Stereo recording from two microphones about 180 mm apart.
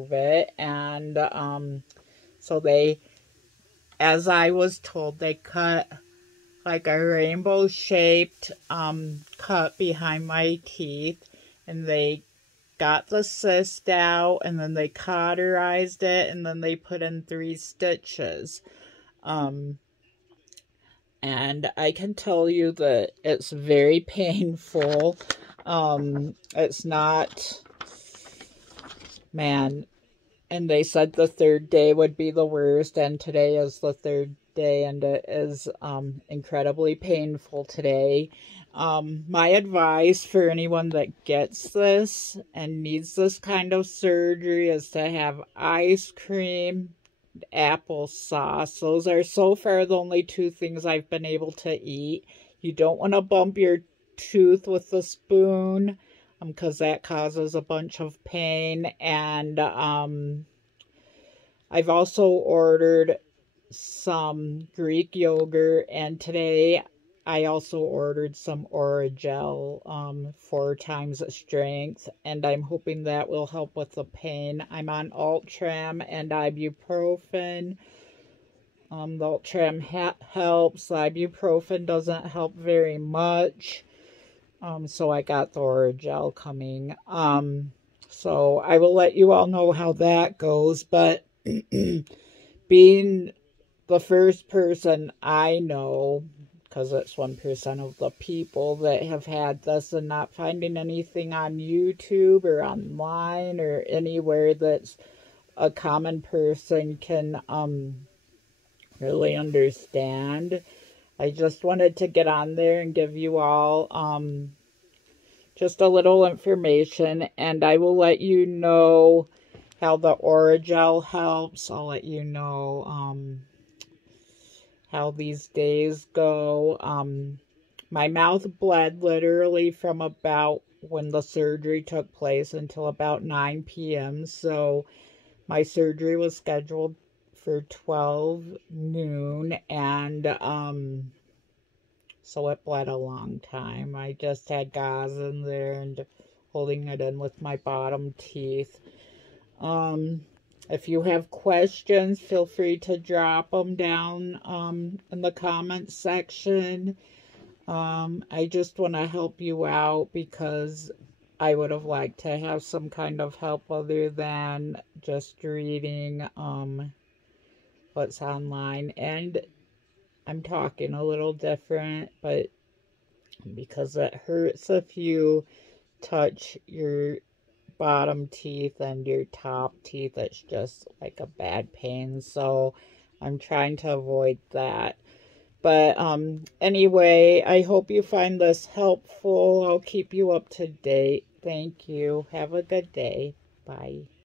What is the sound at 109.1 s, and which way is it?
Speech, 15° right (ahead or behind).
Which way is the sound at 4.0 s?
10° right (ahead or behind).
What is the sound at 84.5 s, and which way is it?
Speech, 20° right (ahead or behind).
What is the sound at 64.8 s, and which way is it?
Speech, 10° right (ahead or behind).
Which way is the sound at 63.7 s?
5° right (ahead or behind).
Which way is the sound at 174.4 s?
15° right (ahead or behind).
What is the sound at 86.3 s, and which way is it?
Speech, 5° right (ahead or behind).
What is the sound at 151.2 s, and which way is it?
Speech, 35° right (ahead or behind).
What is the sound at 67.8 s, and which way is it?
Speech, 30° right (ahead or behind).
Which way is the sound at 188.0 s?
30° right (ahead or behind).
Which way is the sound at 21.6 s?
15° right (ahead or behind).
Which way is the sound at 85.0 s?
10° right (ahead or behind).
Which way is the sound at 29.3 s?
5° right (ahead or behind).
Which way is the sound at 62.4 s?
25° right (ahead or behind).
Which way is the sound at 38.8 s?
25° right (ahead or behind).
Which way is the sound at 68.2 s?
10° right (ahead or behind).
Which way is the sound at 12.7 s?
15° right (ahead or behind).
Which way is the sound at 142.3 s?
20° right (ahead or behind).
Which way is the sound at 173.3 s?
15° right (ahead or behind).